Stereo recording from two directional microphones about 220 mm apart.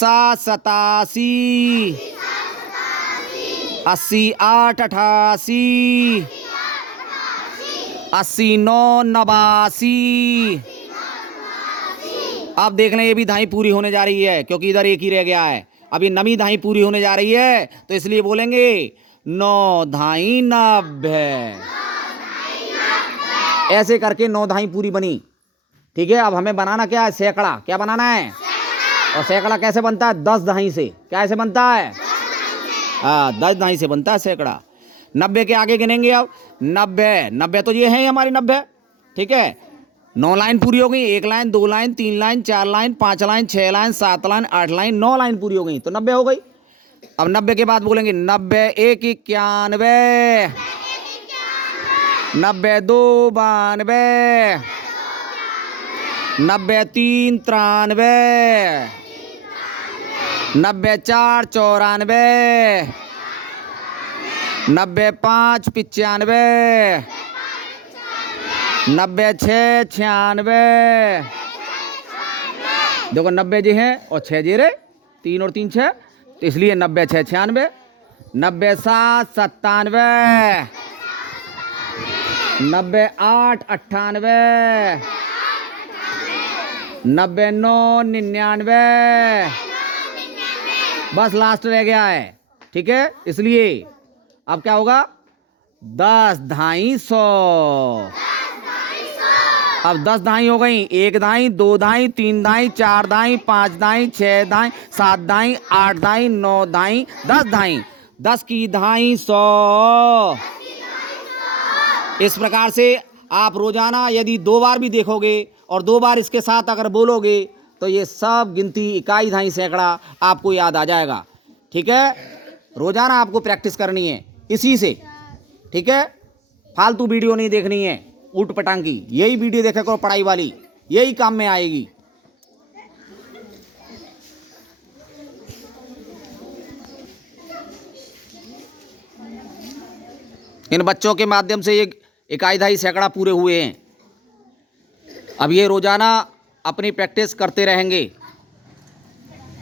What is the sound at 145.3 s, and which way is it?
A man's voice, centre (ahead or behind).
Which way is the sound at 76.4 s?
55° right (ahead or behind).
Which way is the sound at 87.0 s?
55° right (ahead or behind).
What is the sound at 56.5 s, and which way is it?
Mantra, 40° right (ahead or behind).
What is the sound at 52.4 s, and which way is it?
A man's voice, 55° right (ahead or behind).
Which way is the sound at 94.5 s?
55° right (ahead or behind).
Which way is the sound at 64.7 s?
50° right (ahead or behind).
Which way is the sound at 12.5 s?
40° right (ahead or behind).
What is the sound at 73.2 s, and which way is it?
Speech, 50° right (ahead or behind).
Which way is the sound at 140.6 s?
Centre (ahead or behind).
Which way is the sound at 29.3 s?
15° right (ahead or behind).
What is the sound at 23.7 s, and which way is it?
Speech, 15° right (ahead or behind).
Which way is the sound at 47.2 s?
45° right (ahead or behind).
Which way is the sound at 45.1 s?
20° right (ahead or behind).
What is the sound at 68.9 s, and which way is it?
Music, 40° right (ahead or behind).